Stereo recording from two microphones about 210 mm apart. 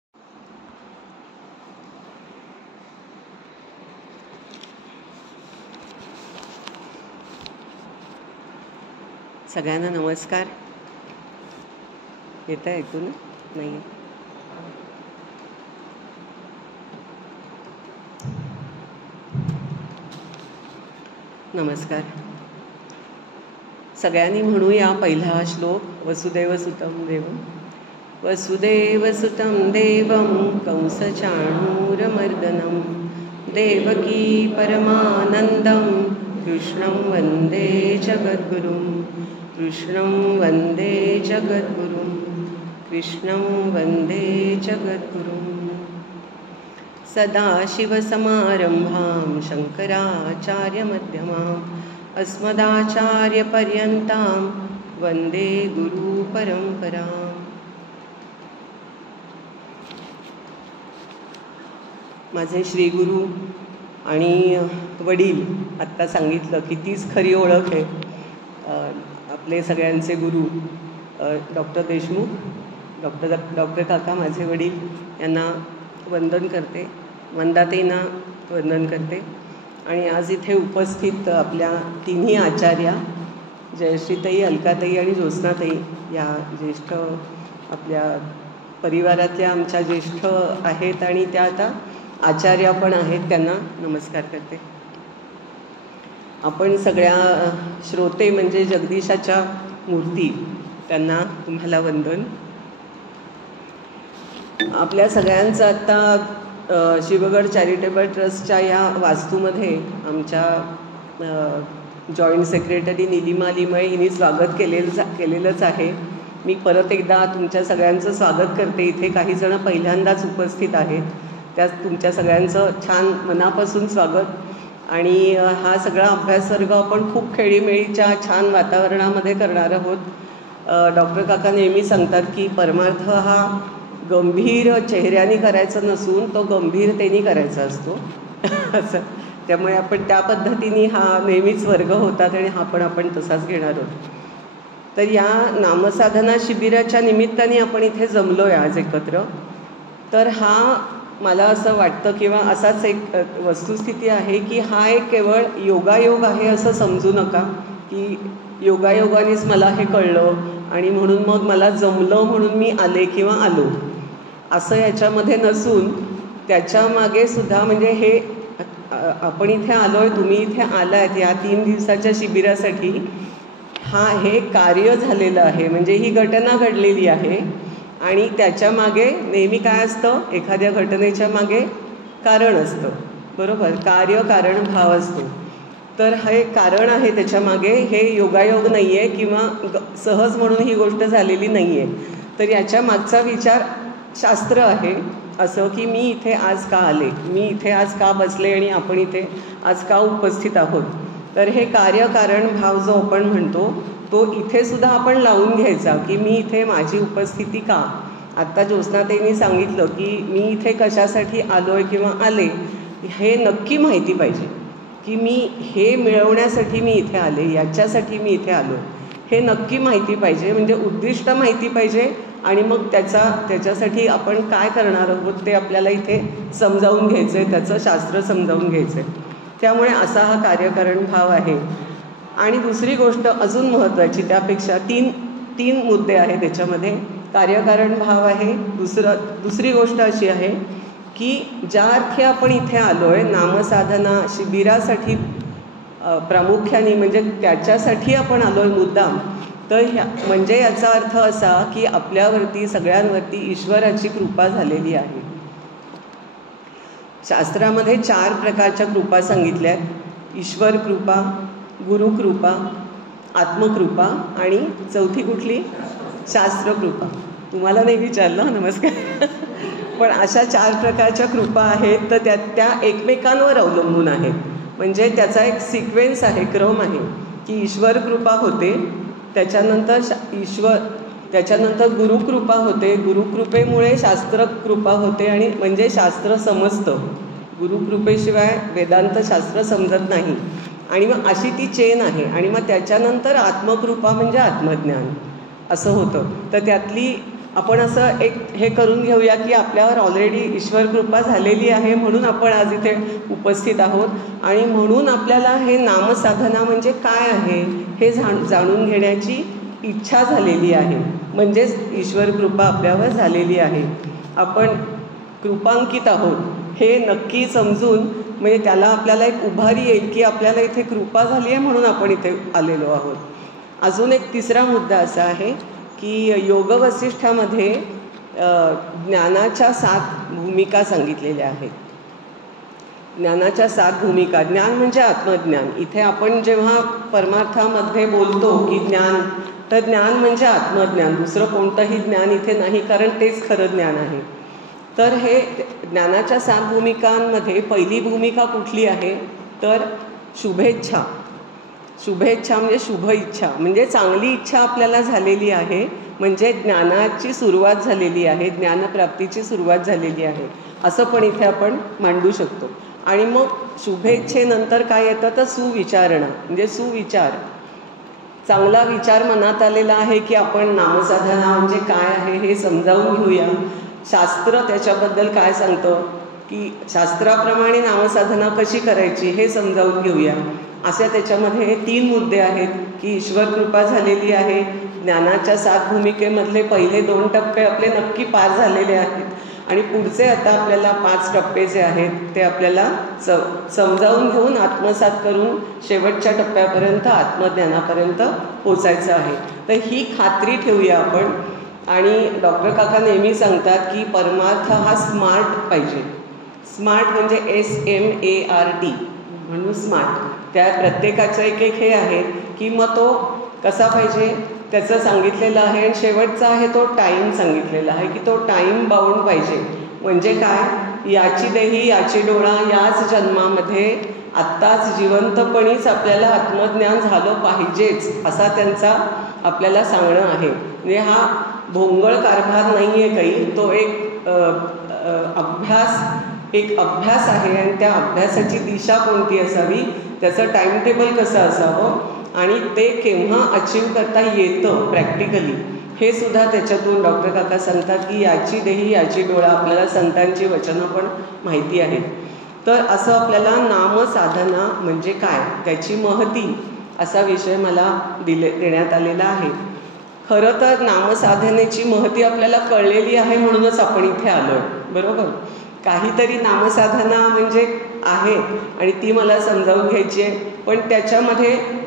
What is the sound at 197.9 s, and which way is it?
A man's voice, 35° right (ahead or behind).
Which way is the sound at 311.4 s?
45° right (ahead or behind).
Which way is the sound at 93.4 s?
60° right (ahead or behind).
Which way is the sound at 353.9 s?
40° right (ahead or behind).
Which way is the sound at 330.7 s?
35° right (ahead or behind).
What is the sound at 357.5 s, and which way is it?
A woman's voice, 40° right (ahead or behind).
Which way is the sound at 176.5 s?
60° right (ahead or behind).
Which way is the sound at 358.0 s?
50° right (ahead or behind).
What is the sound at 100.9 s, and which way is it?
A man's voice, 60° right (ahead or behind).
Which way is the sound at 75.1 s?
65° right (ahead or behind).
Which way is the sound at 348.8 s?
45° right (ahead or behind).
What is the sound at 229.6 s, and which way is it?
A man's voice, 40° right (ahead or behind).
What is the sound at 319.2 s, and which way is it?
A man's voice, 35° right (ahead or behind).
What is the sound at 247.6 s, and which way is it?
A man's voice, 35° right (ahead or behind).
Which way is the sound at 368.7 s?
40° right (ahead or behind).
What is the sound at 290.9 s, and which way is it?
A man's voice, 45° right (ahead or behind).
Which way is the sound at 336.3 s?
35° right (ahead or behind).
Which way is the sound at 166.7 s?
40° right (ahead or behind).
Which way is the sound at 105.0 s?
45° right (ahead or behind).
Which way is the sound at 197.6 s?
55° right (ahead or behind).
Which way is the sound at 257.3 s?
45° right (ahead or behind).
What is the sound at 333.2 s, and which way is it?
A man's voice, 55° right (ahead or behind).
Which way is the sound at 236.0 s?
45° right (ahead or behind).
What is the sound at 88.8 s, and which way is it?
A woman's voice, 40° right (ahead or behind).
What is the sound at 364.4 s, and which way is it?
A woman's voice, 35° right (ahead or behind).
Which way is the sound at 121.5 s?
40° right (ahead or behind).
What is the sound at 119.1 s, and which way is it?
A man's voice, 40° right (ahead or behind).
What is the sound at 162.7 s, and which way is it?
A woman's voice, 50° right (ahead or behind).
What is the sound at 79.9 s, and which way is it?
Speech, 60° right (ahead or behind).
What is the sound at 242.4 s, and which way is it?
A man's voice, 45° right (ahead or behind).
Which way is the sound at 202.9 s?
70° right (ahead or behind).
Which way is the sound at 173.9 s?
40° right (ahead or behind).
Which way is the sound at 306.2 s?
40° right (ahead or behind).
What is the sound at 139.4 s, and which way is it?
A man's voice, 45° right (ahead or behind).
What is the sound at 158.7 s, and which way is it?
A woman's voice, 40° right (ahead or behind).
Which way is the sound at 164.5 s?
40° right (ahead or behind).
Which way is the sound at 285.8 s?
30° right (ahead or behind).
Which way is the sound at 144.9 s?
40° right (ahead or behind).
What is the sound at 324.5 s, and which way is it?
A man's voice, 45° right (ahead or behind).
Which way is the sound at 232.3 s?
40° right (ahead or behind).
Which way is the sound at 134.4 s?
35° right (ahead or behind).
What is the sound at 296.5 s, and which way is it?
A man's voice, 45° right (ahead or behind).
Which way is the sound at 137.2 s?
40° right (ahead or behind).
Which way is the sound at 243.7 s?
35° right (ahead or behind).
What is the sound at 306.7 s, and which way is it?
A man's voice, 35° right (ahead or behind).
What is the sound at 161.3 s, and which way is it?
A woman's voice, 40° right (ahead or behind).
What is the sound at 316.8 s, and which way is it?
A man's voice, 55° right (ahead or behind).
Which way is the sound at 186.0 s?
45° right (ahead or behind).